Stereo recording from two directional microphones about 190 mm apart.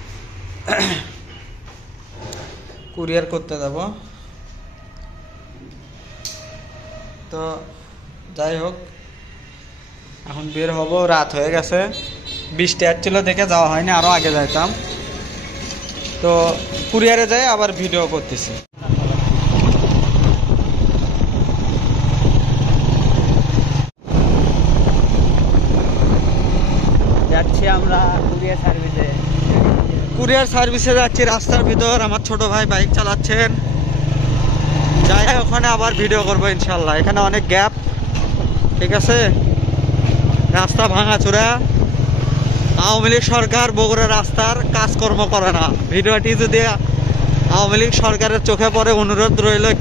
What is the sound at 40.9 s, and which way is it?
Speech, 5° left (ahead or behind).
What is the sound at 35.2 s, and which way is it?
Speech, centre (ahead or behind).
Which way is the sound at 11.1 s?
Centre (ahead or behind).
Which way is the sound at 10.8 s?
20° left (ahead or behind).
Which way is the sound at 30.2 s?
10° left (ahead or behind).